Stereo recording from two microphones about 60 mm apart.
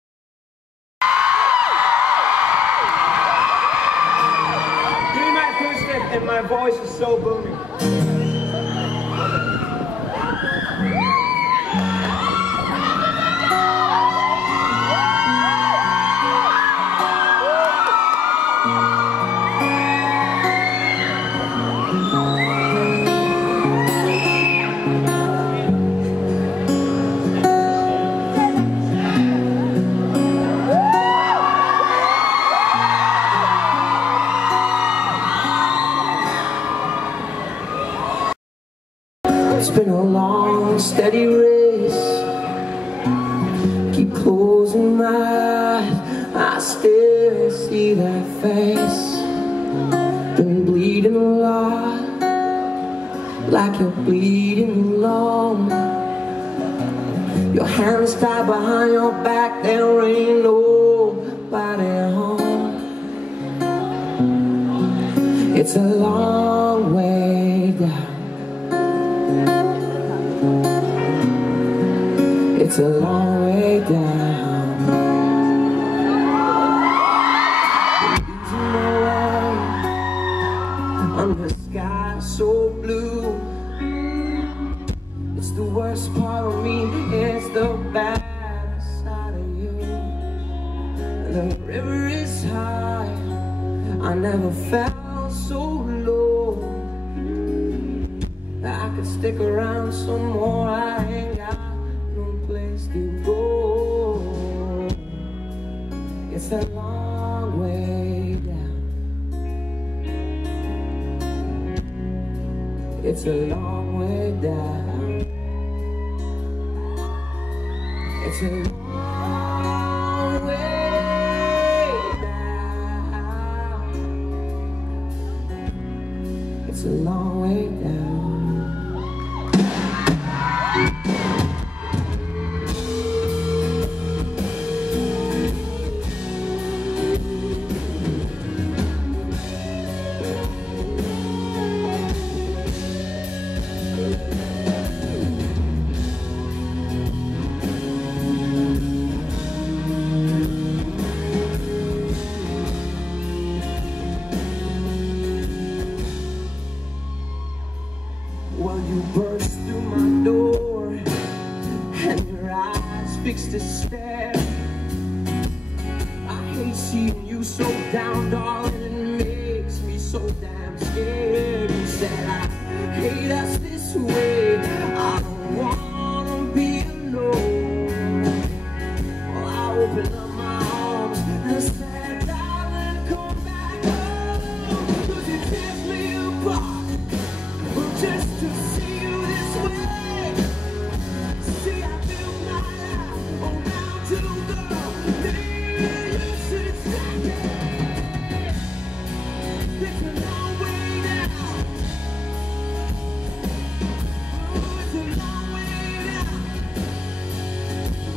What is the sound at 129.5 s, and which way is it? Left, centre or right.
Music, centre.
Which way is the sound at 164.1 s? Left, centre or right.
Centre.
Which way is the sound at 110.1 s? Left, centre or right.
Centre.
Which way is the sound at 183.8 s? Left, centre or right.
Centre.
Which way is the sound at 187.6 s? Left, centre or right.
Centre.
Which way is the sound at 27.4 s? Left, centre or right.
Centre.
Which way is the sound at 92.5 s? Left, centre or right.
Centre.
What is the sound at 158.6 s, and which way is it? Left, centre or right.
Music, centre.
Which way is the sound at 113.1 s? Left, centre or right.
Centre.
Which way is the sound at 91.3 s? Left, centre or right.
Centre.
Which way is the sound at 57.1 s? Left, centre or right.
Centre.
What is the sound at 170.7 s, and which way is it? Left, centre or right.
Music, centre.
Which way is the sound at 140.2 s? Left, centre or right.
Centre.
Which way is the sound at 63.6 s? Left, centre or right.
Centre.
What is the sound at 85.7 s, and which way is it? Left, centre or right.
Music, centre.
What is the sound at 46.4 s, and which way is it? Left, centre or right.
Music, centre.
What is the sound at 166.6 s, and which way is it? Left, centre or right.
Music, centre.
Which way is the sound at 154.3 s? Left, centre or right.
Centre.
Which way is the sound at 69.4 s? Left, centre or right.
Centre.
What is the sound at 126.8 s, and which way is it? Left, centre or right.
Music, centre.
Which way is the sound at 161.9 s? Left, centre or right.
Centre.